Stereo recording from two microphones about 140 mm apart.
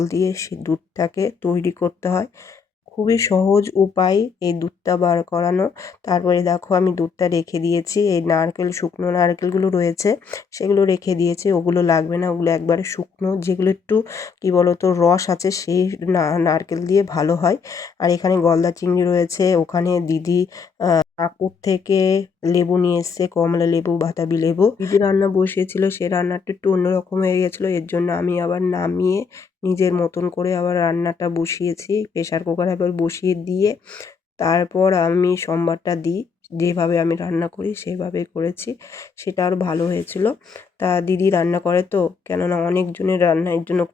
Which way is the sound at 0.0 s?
20° left (ahead or behind).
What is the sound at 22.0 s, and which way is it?
Speech, 20° left (ahead or behind).